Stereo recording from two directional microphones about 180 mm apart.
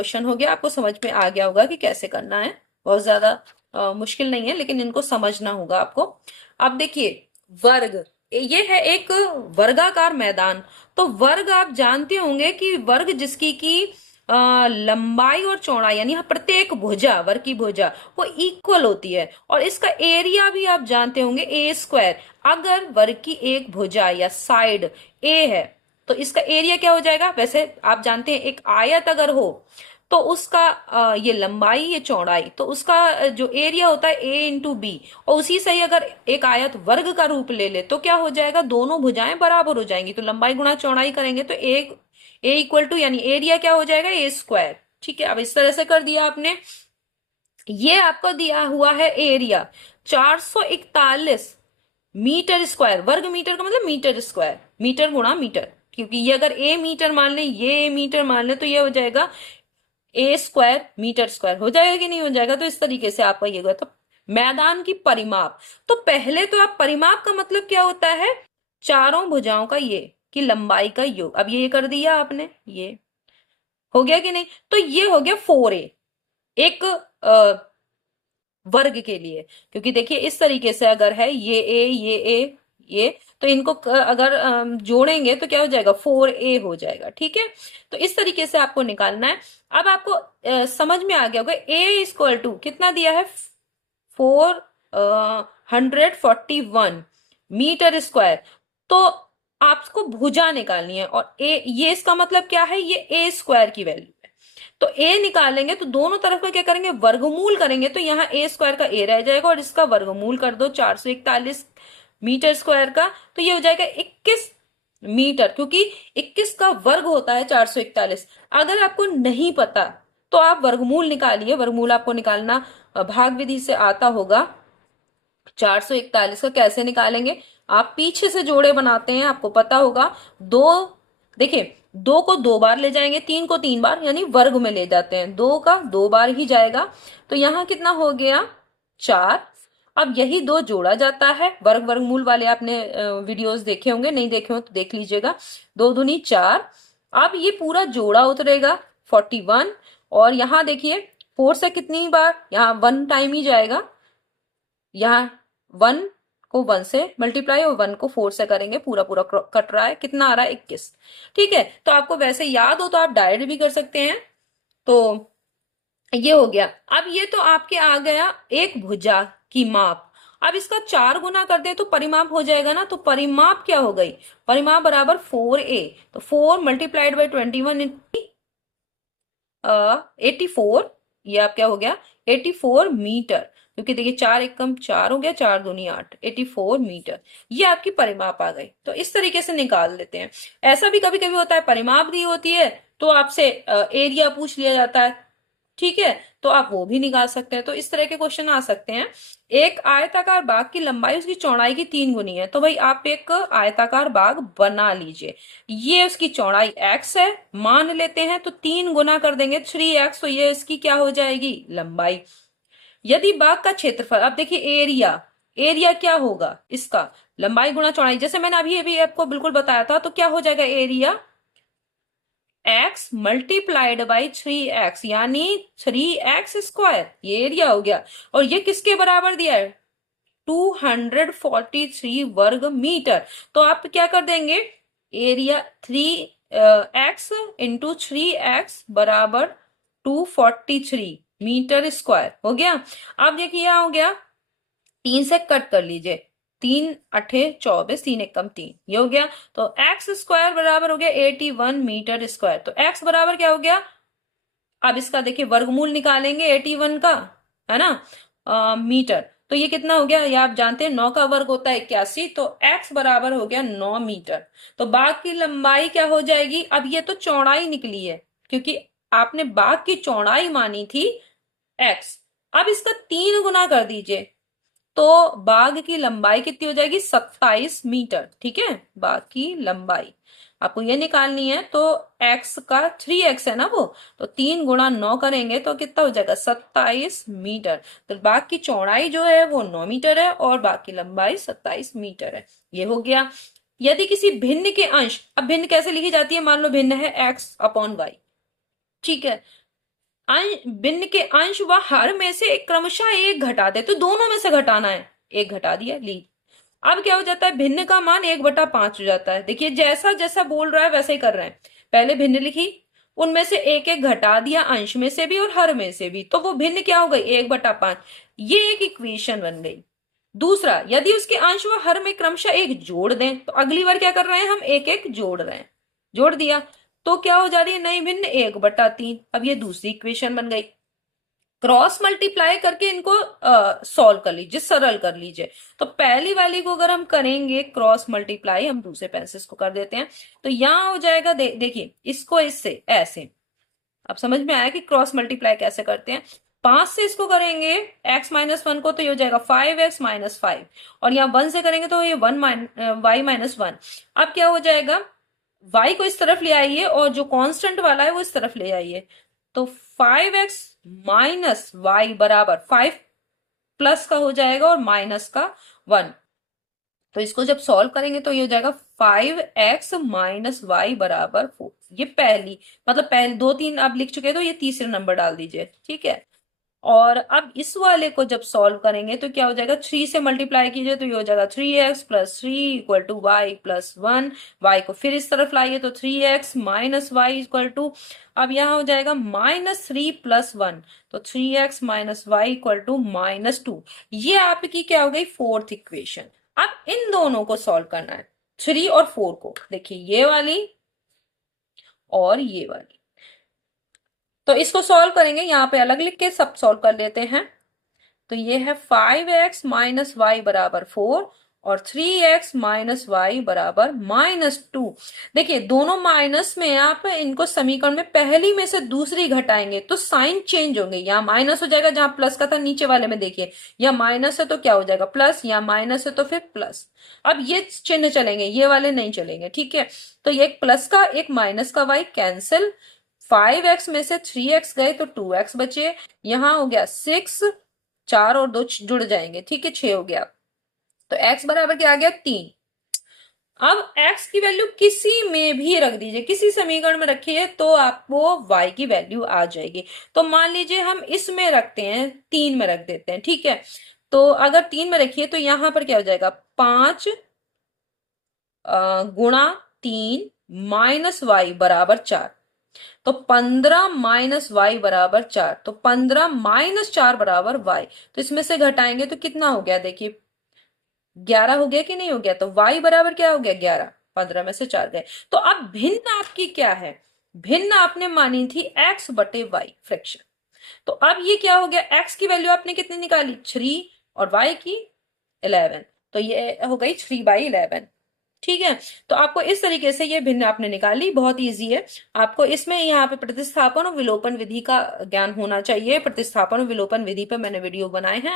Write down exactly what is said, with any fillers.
Question हो गया, आपको समझ में आ गया होगा कि कैसे करना है। बहुत ज्यादा मुश्किल नहीं है, लेकिन इनको समझना होगा आपको। अब देखिए वर्ग, ये है एक वर्गाकार मैदान। तो वर्ग आप जानते होंगे कि वर्ग जिसकी की आ, लंबाई और चौड़ाई यानी प्रत्येक भुजा, वर्ग की भुजा वो इक्वल होती है, और इसका एरिया भी आप जानते होंगे ए स्क्वायर। अगर वर्ग की एक भुजा या साइड ए है तो इसका एरिया क्या हो जाएगा? वैसे आप जानते हैं एक आयत अगर हो तो उसका आ, ये लंबाई ये चौड़ाई, तो उसका जो एरिया होता है ए इंटू बी, और उसी से ही अगर एक आयत वर्ग का रूप ले ले तो क्या हो जाएगा? दोनों भुजाएं बराबर हो जाएंगी। तो लंबाई गुणा चौड़ाई करेंगे तो एक ए इक्वल टू यानी एरिया क्या हो जाएगा? ए स्क्वायर। ठीक है, अब इस तरह से कर दिया आपने। ये आपको दिया हुआ है एरिया चार सौ इकतालीस मीटर स्क्वायर। वर्ग मीटर का मतलब मीटर स्क्वायर, मीटर गुणा मीटर, क्योंकि ये अगर ए मीटर मान ले, ये ए मीटर मान ले, तो ये हो जाएगा ए स्क्वायर मीटर स्क्वायर। हो जाएगा कि नहीं हो जाएगा? तो इस तरीके से आपका ये तो मैदान की परिमाप। तो पहले तो आप परिमाप का मतलब क्या होता है? चारों भुजाओं का ये की लंबाई का योग। अब ये कर दिया आपने, ये हो गया कि नहीं? तो ये हो गया फोर ए एक आ, वर्ग के लिए, क्योंकि देखिए इस तरीके से अगर है ये ए ये ए ये, तो इनको अगर जोड़ेंगे तो क्या हो जाएगा? फोर ए हो जाएगा। ठीक है, तो इस तरीके से आपको निकालना है। अब आपको आ, समझ में आ गया होगा ए इक्वल टू कितना दिया है? Four hundred forty one metre square. तो आपको भुजा निकालनी है, और ए ये इसका मतलब क्या है? ये ए स्क्वायर की वैल्यू है। तो ए निकालेंगे तो दोनों तरफ का क्या करेंगे? वर्गमूल करेंगे। तो यहाँ ए स्क्वायर का ए रह जाएगा और इसका वर्गमूल कर दो चार सौ इकतालीस मीटर स्क्वायर का, तो ये हो जाएगा इक्कीस मीटर, क्योंकि इक्कीस का वर्ग होता है चार सौ इकतालीस। अगर आपको नहीं पता तो आप वर्गमूल निकालिए। वर्गमूल आपको निकालना भाग विधि से आता होगा। चार सौ इकतालीस का कैसे निकालेंगे? आप पीछे से जोड़े बनाते हैं, आपको पता होगा। दो देखिए, दो को दो बार ले जाएंगे, तीन को तीन बार, यानी वर्ग में ले जाते हैं। दो का दो बार ही जाएगा, तो यहाँ कितना हो गया? चार। अब यही दो जोड़ा जाता है। वर्ग वर्गमूल वाले आपने वीडियोस देखे होंगे, नहीं देखे हो तो देख लीजिएगा। दो दूनी चार। अब ये पूरा जोड़ा उतरेगा फोर्टी वन, और यहाँ देखिए फोर से कितनी बार? यहाँ वन टाइम ही जाएगा। यहाँ वन को वन से मल्टीप्लाई और वन को फोर से करेंगे, पूरा पूरा कट रहा है। कितना आ रहा है? इक्कीस। ठीक है, तो आपको वैसे याद हो तो आप डायरेक्ट भी कर सकते हैं। तो ये हो गया। अब ये तो आपके आ गया एक भुजा की माप। अब इसका चार गुना कर दे तो परिमाप हो जाएगा ना। तो परिमाप क्या हो गई? परिमाप बराबर फोर ए। तो four multiplied by twenty one eighty four, ये आप क्या हो गया? एटी फोर मीटर, क्योंकि देखिए चार एक कम चार हो गया, चार दूनी आठ, चौरासी मीटर। ये आपकी परिमाप आ गई। तो इस तरीके से निकाल लेते हैं। ऐसा भी कभी कभी होता है परिमाप दी होती है तो आपसे एरिया पूछ लिया जाता है। ठीक है, तो आप वो भी निकाल सकते हैं। तो इस तरह के क्वेश्चन आ सकते हैं। एक आयताकार बाग की लंबाई उसकी चौड़ाई की तीन गुनी है। तो भाई आप एक आयताकार बाग बना लीजिए। ये उसकी चौड़ाई x है मान लेते हैं, तो तीन गुना कर देंगे थ्री एक्स, तो ये इसकी क्या हो जाएगी? लंबाई। यदि बाग का क्षेत्रफल, अब देखिए एरिया, एरिया क्या होगा इसका? लंबाई गुणा चौड़ाई। जैसे मैंने अभी अभी आपको बिल्कुल बताया था, तो क्या हो जाएगा? Area x multiplied by three x, यानी थ्री एक्स स्क्वायर, ये एरिया हो गया। और ये किसके बराबर दिया है? टू हंड्रेड फोर्टी थ्री वर्ग मीटर। तो आप क्या कर देंगे? Area three x into three x बराबर to forty three metre square हो गया। अब देखिए क्या हो गया? तीन से कट कर लीजिए, तीन अठे चौबीस, तीन एक कम तीन, ये हो गया। तो एक्स स्क्वायर बराबर हो गया इक्यासी मीटर स्क्वायर। तो एक्स बराबर क्या हो गया? अब इसका देखिए वर्गमूल निकालेंगे इक्यासी का, है ना, आ, मीटर। तो ये कितना हो गया, ये आप जानते हैं नौ का वर्ग होता है इक्यासी, तो x बराबर हो गया नौ मीटर। तो बाग की लंबाई क्या हो जाएगी, अब ये तो चौड़ाई निकली है क्योंकि आपने बाग की चौड़ाई मानी थी x। अब इसका तीन गुना कर दीजिए तो बाग की लंबाई कितनी हो जाएगी, सत्ताईस मीटर। ठीक है, बाग की लंबाई आपको ये निकालनी है, तो x का थ्री एक्स है ना वो, तो तीन गुणा नौ करेंगे तो कितना हो जाएगा, सत्ताईस मीटर। तो बाग की चौड़ाई जो है वो नौ मीटर है और बाग की लंबाई सत्ताईस मीटर है। ये हो गया। यदि किसी भिन्न के अंश, अब भिन्न कैसे लिखी जाती है, मान लो भिन्न है x अपॉन वाई, ठीक है, भिन्न के अंश व हर में से क्रमशः एक घटा दे, तो दोनों में से घटाना है, एक घटा दिया, ली। अब क्या हो जाता है, भिन्न का मान एक बटा पांच हो जाता है। देखिए जैसा जैसा बोल रहा है वैसे ही कर रहे हैं, पहले भिन्न लिखी, उनमें से एक एक घटा दिया, अंश में से भी और हर में से भी, तो वो भिन्न क्या हो गई, एक बटा पांच। ये एक इक्वेशन बन गई। दूसरा, यदि उसके अंश व हर में क्रमशः एक जोड़ दें, तो अगली बार क्या कर रहे हैं हम, एक एक जोड़ रहे हैं, जोड़ दिया तो क्या हो जा रही है, नई भिन्न एक बटा तीन। अब ये दूसरी इक्वेशन बन गई। क्रॉस मल्टीप्लाई करके इनको सॉल्व कर लीजिए, सरल कर लीजिए। तो पहली वाली को अगर हम करेंगे क्रॉस मल्टीप्लाई, हम दूसरे पेंसिल को कर देते हैं, तो यहां हो जाएगा, दे, देखिए इसको इससे ऐसे, अब समझ में आया कि क्रॉस मल्टीप्लाई कैसे करते हैं। पांच से इसको करेंगे x माइनस वन को, तो ये हो जाएगा फाइव एक्स माइनस फाइव, और यहाँ वन से करेंगे तो ये वन वाई माइनस वन। अब क्या हो जाएगा, y को इस तरफ ले आइए और जो कांस्टेंट वाला है वो इस तरफ ले आइए, तो फाइव एक्स माइनस वाई बराबर फाइव प्लस का हो जाएगा और माइनस का वन। तो इसको जब सॉल्व करेंगे तो ये हो जाएगा फाइव एक्स माइनस वाई बराबर फोर। ये पहली, मतलब पहले दो तीन आप लिख चुके हैं, तो ये तीसरे नंबर डाल दीजिए, ठीक है। और अब इस वाले को जब सॉल्व करेंगे तो क्या हो जाएगा, थ्री से मल्टीप्लाई कीजिए तो ये हो जाएगा three x plus three equal to Y plus one. Y को फिर इस तरफ लाइए तो three x minus Y equal to, अब यहाँ हो जाएगा माइनस थ्री प्लस वन, तो three x minus Y equal to minus two. ये आपकी क्या हो गई, फोर्थ इक्वेशन। अब इन दोनों को सॉल्व करना है, थ्री और फोर को। देखिए ये वाली और ये वाली, तो इसको सॉल्व करेंगे, यहाँ पे अलग लिख के सब सॉल्व कर लेते हैं। तो ये है फाइव एक्स माइनस वाई बराबर फोर और थ्री एक्स माइनस वाई बराबर माइनस टू। देखिए दोनों माइनस में आप इनको समीकरण में पहली में से दूसरी घटाएंगे तो साइन चेंज होंगे। यहाँ माइनस हो जाएगा, जहां प्लस का था नीचे वाले में देखिए, यहाँ माइनस है तो क्या हो जाएगा प्लस, यहाँ माइनस है तो फिर प्लस। अब ये चिन्ह चलेंगे, ये वाले नहीं चलेंगे, ठीक है। तो एक प्लस का एक माइनस का वाई कैंसिल, फाइव एक्स में से थ्री एक्स गए तो टू एक्स बचे, यहाँ हो गया सिक्स, चार और दो जुड़ जाएंगे, ठीक है, छह हो गया। तो x बराबर क्या आ गया, तीन। अब x की वैल्यू किसी में भी रख दीजिए, किसी समीकरण में रखिए तो आपको y की वैल्यू आ जाएगी। तो मान लीजिए हम इसमें रखते हैं, तीन में रख देते हैं, ठीक है। तो अगर तीन में रखिए तो यहां पर क्या हो जाएगा, पांच गुणा तीन माइनस वाई बराबर चार, तो पंद्रह माइनस वाई बराबर चार, तो पंद्रह माइनस चार बराबर वाई। तो इसमें से घटाएंगे तो कितना हो गया, देखिए ग्यारह हो गया कि नहीं हो गया, तो y बराबर क्या हो गया ग्यारह, पंद्रह में से चार गए। तो अब भिन्न आपकी क्या है, भिन्न आपने मानी थी x बटे y फ्रैक्शन। तो अब ये क्या हो गया, x की वैल्यू आपने कितनी निकाली, थ्री और y की इलेवन, तो ये हो गई थ्री बाई इलेवन, ठीक है। तो आपको इस तरीके से ये भिन्न आपने निकाली, बहुत इजी है। आपको इसमें यहाँ पे प्रतिस्थापन और विलोपन विधि का ज्ञान होना चाहिए। प्रतिस्थापन और विलोपन विधि पे मैंने वीडियो बनाए हैं।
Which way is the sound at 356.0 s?
35° left (ahead or behind).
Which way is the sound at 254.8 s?
35° left (ahead or behind).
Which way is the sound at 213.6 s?
40° left (ahead or behind).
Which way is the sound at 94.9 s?
40° left (ahead or behind).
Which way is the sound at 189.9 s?
40° left (ahead or behind).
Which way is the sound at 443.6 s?
35° left (ahead or behind).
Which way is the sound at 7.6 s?
60° left (ahead or behind).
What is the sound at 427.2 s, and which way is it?
A woman's voice, 25° left (ahead or behind).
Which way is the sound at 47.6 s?
40° left (ahead or behind).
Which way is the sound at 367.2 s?
35° left (ahead or behind).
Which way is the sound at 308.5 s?
40° left (ahead or behind).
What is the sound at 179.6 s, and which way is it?
Speech, 40° left (ahead or behind).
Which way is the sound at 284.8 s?
30° left (ahead or behind).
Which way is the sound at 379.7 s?
35° left (ahead or behind).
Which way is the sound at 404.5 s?
30° left (ahead or behind).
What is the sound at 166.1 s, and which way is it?
Speech, 45° left (ahead or behind).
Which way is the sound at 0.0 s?
40° left (ahead or behind).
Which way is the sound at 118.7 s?
40° left (ahead or behind).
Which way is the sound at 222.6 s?
40° left (ahead or behind).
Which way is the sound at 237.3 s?
35° left (ahead or behind).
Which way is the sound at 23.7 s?
45° left (ahead or behind).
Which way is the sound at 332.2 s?
40° left (ahead or behind).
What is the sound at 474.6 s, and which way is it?
A woman's voice, 30° left (ahead or behind).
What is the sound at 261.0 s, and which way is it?
A woman's voice, 35° left (ahead or behind).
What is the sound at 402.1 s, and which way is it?
Speech, 25° left (ahead or behind).